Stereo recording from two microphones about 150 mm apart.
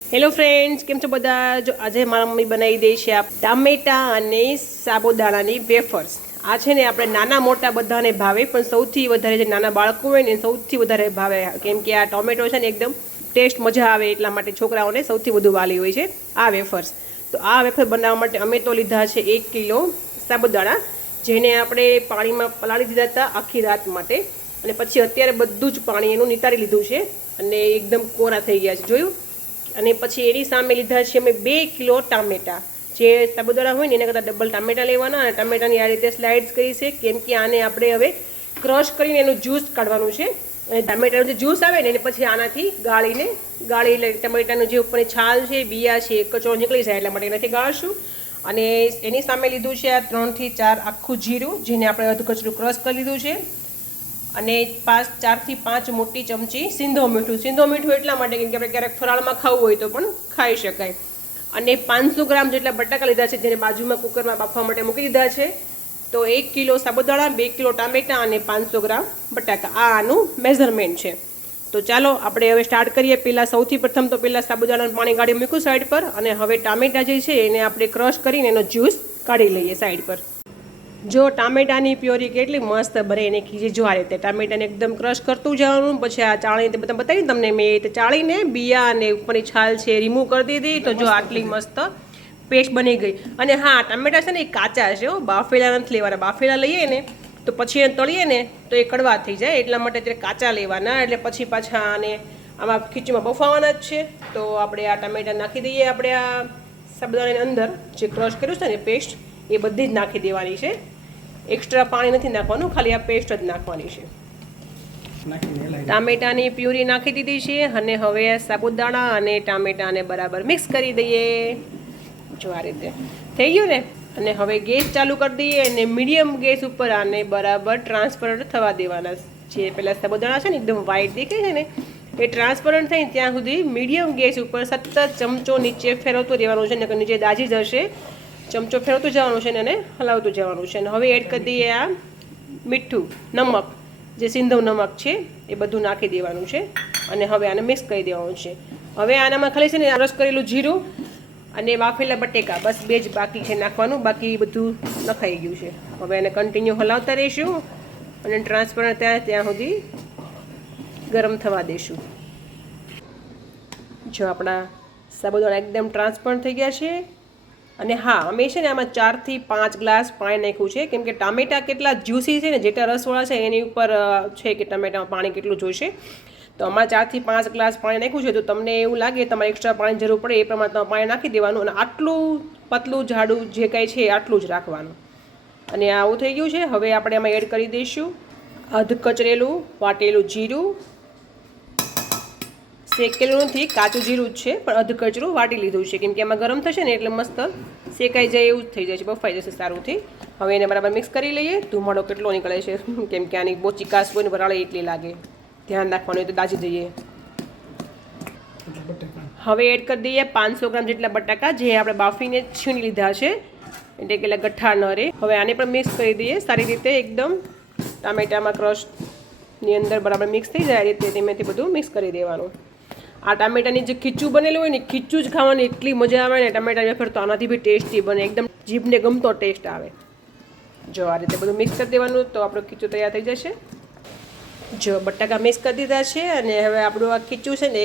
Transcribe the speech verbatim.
Hello friends, કેમ છો બધા? જો આજે મારા મમ્મી બનાવી દે છે આ ટામેટા અને સાબુદાણાની વેફર્સ. આ છે ને આપણે નાના મોટા બધાને ભાવે, પણ સૌથી વધારે જે નાના બાળકો હોય ને સૌથી વધારે ભાવે, કેમ કે આ ટોમેટો છે ને એકદમ ટેસ્ટ મજા આવે એટલા માટે છોકરાઓને સૌથી વધુ વાલી હોય છે આ વેફર્સ. તો આ વેફર બનાવવા માટે અમે તો લીધા છે એક કિલો સાબુદાણા, જેને આપણે પાણીમાં પલાળી દીધા હતા આખી રાત માટે, અને પછી અત્યારે બધું જ પાણી એનું નિતારી લીધું છે અને એકદમ કોરા થઈ ગયા છે, જોયું. અને પછી એની સામે લીધા છે અમે બે કિલો ટામેટા. જે સાબુદાણા હોય ને એના કરતાં ડબલ ટામેટા લેવાના, અને ટામેટાની આ રીતે સ્લાઇડ્સ કરી છે, કેમ કે આને આપણે હવે ક્રશ કરીને એનું જ્યુસ કાઢવાનું છે. અને ટામેટાનું જે જ્યુસ આવે ને એને પછી આનાથી ગાળીને ગાળી એટલે ટામેટાનું જે ઉપરની છાલ છે, બિયા છે, કચરો નીકળી જાય એટલા માટે એનાથી ગાળશું. અને એની સામે લીધું છે આ ત્રણથી ચાર આખું જીરું, જેને આપણે અધ કચરું ક્રશ કરી લીધું છે. અને પાંચ ચારથી પાંચ મોટી ચમચી સિંધો મીઠું. સિંધો મીઠું એટલા માટે કેમ કે આપણે ક્યારેક ફરાળમાં ખાવું હોય તો પણ ખાઈ શકાય. અને પાંચસો ગ્રામ જેટલા બટાકા લીધા છે, જેને બાજુમાં કુકરમાં બાફવા માટે મૂકી દીધા છે. તો એક કિલો સાબુદાણા, બે કિલો ટામેટા અને પાંચસો ગ્રામ બટાકા, આ આનું મેઝરમેન્ટ છે. તો ચાલો આપણે હવે સ્ટાર્ટ કરીએ. પહેલાં સૌથી પ્રથમ તો પહેલાં સાબુદાણાનું પાણી કાઢી મૂક્યું સાઈડ પર, અને હવે ટામેટા જે છે એને આપણે ક્રશ કરીને એનો જ્યુસ કાઢી લઈએ સાઈડ પર. જો ટામેટાની પ્યોરી કેટલી મસ્ત બને એને ખીજી, જો આ રીતે ટામેટાને એકદમ ક્રશ કરતું જવાનું. પછી આ ચાળીને બધા બતાવી તમને મેં તો ચાળીને બિયા અને ઉપરની છાલ છે રિમૂવ કરી દીધી. તો જો આટલી મસ્ત પેસ્ટ બની ગઈ. અને હા, ટામેટા છે ને એ કાચા છે, બાફેલા નથી લેવાના. બાફેલા લઈએ ને તો પછી એને તળીએ ને તો એ કડવા થઈ જાય, એટલા માટે અત્યારે કાચા લેવાના. એટલે પછી પાછા આને આમાં ખીચીમાં બફાવાના જ છે. તો આપણે આ ટામેટા નાખી દઈએ આપણે આ સાબુદાણાની અંદર જે ક્રશ કર્યું છે ને પેસ્ટ, એ બધી જ નાખી દેવાની છે. એક્સ્ટ્રા પાણી નથી નાખવાનું, ખાલી આ પેસ્ટ જ નાખવાની છે. ટામેટાની પ્યુરી નાખી દીધી છે, અને હવે સાબુદાણા અને ટામેટાને બરાબર મિક્સ કરી દઈએ. જો આ રીતે થઈ ગયું ને. અને હવે ગેસ ચાલુ કરી દઈએ, અને મીડિયમ ગેસ ઉપર આને બરાબર ટ્રાન્સપરન્ટ થવા દેવાના. જે પેલા સાબુદાણા છે ને એકદમ વ્હાઈટ દેખાય છે ને, એ ટ્રાન્સપરન્ટ થાય ત્યાં સુધી મીડિયમ ગેસ ઉપર સતત ચમચો નીચે ફેરવતો રહેવાનું છે, નકર નીચે દાજી જશે. ચમચો ફેરવતું જવાનું છે ને અને હલાવતું જવાનું છે. અને હવે એડ કરી દઈએ આ મીઠું, નમક, જે સિંધવ નમક છે એ બધું નાખી દેવાનું છે. અને હવે આને મિક્સ કરી દેવાનું છે. હવે આનામાં ખાલી છે ને રસ કરેલું જીરું અને બાફેલા બટેકા, બસ બે જ બાકી છે નાખવાનું, બાકી બધું નખાઈ ગયું છે. હવે એને કન્ટિન્યુ હલાવતા રહીશું અને ટ્રાન્સપરન્ટ થાય ત્યાં સુધી ગરમ થવા દઈશું. જો આપણા સાબુદાણા એકદમ ટ્રાન્સપરન્ટ થઈ ગયા છે. અને હા, અમે છે ને આમાં ચારથી પાંચ ગ્લાસ પાણી નાખ્યું છે, કેમ કે ટામેટા કેટલા જ્યુસી છે ને, જેટલા રસવાળા છે એની ઉપર છે કે ટામેટામાં પાણી કેટલું જોઈશે. તો અમારે ચારથી પાંચ ગ્લાસ પાણી નાખ્યું છે. તો તમને એવું લાગે તમારે એક્સ્ટ્રા પાણી જરૂર પડે એ પ્રમાણે તમે પાણી નાખી દેવાનું. અને આટલું પતલું જાડું જે કાંઈ છે આટલું જ રાખવાનું. અને આવું થઈ ગયું છે. હવે આપણે આમાં એડ કરી દઈશું અધ કચરેલું વાટેલું જીરું. શેકેલું નથી, કાચું જીરું જ છે, પણ અધ કચરું વાટી લીધું છે, કેમ કે એમાં ગરમ થશે ને એટલે મસ્ત શેકાઈ જાય એવું જ થઈ જાય છે, બફાઈ જશે સારુંથી. હવે એને બરાબર મિક્સ કરી લઈએ. ધુમાડો કેટલો નીકળે છે, કેમ કે આની બહુ ચીકાશ હોય ને વરાળે એટલી લાગે, ધ્યાન રાખવાનું હોય તો દાજી જઈએ. હવે એડ કરી દઈએ પાંચસો ગ્રામ જેટલા બટાકા, જે આપણે બાફીને છીણી લીધા છે, એટલે કે ગઠ્ઠા ન રહે. હવે આને પણ મિક્સ કરી દઈએ સારી રીતે, એકદમ ટામેટામાં ક્રશની અંદર બરાબર મિક્સ થઈ જાય રીતે ધીમેથી બધું મિક્સ કરી દેવાનું. આ ટામેટાની જે ખીચું બનેલું હોય ને, ખીચું જ ખાવાની એટલી મજા આવે ને. ટામેટા વેફર તો આનાથી બી ટેસ્ટી બને, એકદમ જીભને ગમતો ટેસ્ટ આવે. જો આ રીતે બધું મિક્સ કરી દેવાનું તો આપણું ખીચું તૈયાર થઈ જશે. જો બટાકા મિક્સ કરી દીધા છે, અને હવે આપણું આ ખીચું છે ને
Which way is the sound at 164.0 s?
5° right (ahead or behind).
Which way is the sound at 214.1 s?
5° right (ahead or behind).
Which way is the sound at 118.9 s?
Centre (ahead or behind).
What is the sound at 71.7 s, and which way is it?
A woman's voice, centre (ahead or behind).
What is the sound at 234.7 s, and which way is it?
Speech, 5° right (ahead or behind).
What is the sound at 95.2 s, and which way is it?
A woman's voice, centre (ahead or behind).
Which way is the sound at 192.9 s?
Centre (ahead or behind).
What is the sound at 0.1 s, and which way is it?
Speech, 10° right (ahead or behind).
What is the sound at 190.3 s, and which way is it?
Cutlery, centre (ahead or behind).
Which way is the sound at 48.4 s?
Centre (ahead or behind).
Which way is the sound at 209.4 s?
5° right (ahead or behind).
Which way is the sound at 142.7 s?
5° right (ahead or behind).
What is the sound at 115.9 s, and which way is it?
A woman's voice, 5° right (ahead or behind).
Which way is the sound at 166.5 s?
5° right (ahead or behind).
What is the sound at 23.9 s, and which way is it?
Speech, 15° right (ahead or behind).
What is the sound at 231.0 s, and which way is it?
Speech, 5° right (ahead or behind).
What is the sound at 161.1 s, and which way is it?
A woman's voice, 10° right (ahead or behind).